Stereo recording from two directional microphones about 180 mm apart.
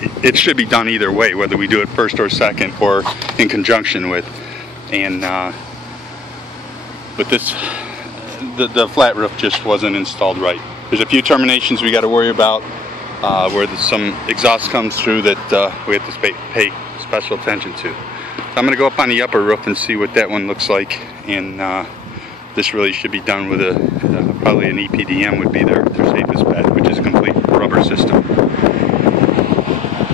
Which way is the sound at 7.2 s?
10° right (ahead or behind).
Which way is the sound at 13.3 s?
Centre (ahead or behind).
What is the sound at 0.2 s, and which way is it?
Speech, 5° right (ahead or behind).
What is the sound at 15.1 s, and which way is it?
Speech, 5° right (ahead or behind).